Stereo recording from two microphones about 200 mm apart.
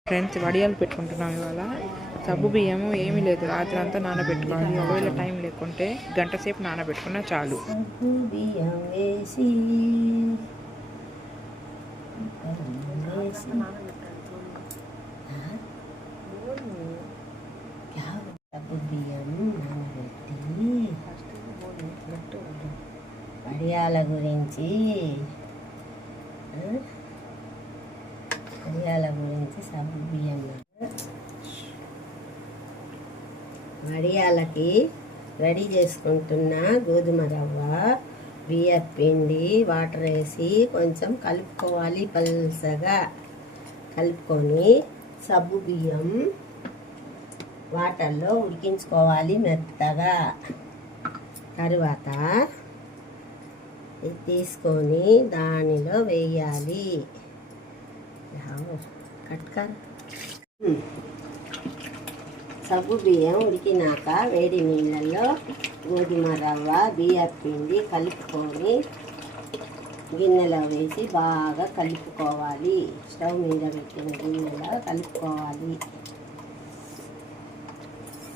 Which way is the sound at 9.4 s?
25° left (ahead or behind).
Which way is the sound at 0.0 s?
Centre (ahead or behind).